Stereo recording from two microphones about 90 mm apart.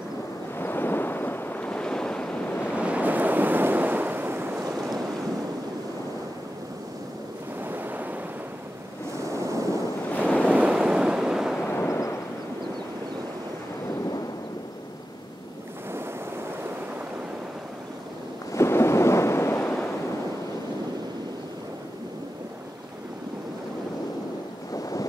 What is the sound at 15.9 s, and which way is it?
Waves, 25° right (ahead or behind).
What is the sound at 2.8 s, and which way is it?
Waves, 15° right (ahead or behind).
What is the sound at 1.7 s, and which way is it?
Waves, 10° left (ahead or behind).